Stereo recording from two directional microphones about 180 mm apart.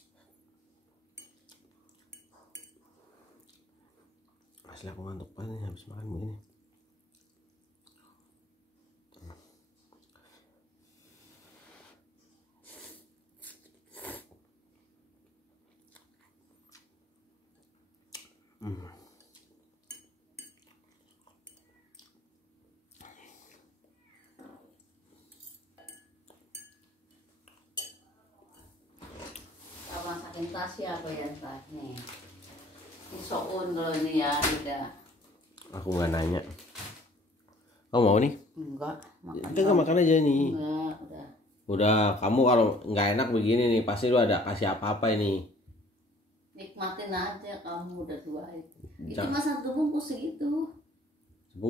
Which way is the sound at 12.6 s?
10° left (ahead or behind).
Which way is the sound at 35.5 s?
20° left (ahead or behind).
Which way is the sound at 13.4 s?
10° left (ahead or behind).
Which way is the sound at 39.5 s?
40° left (ahead or behind).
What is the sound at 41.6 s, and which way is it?
Speech, 40° left (ahead or behind).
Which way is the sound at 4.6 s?
25° left (ahead or behind).